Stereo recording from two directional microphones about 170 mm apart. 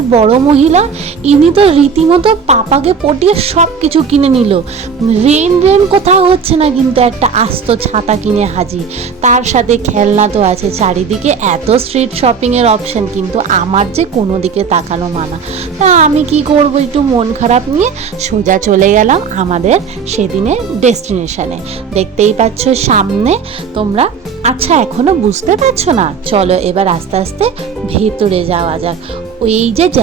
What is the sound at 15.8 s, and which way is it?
Speech, 45° right (ahead or behind).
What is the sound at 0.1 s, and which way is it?
A woman's voice, 35° right (ahead or behind).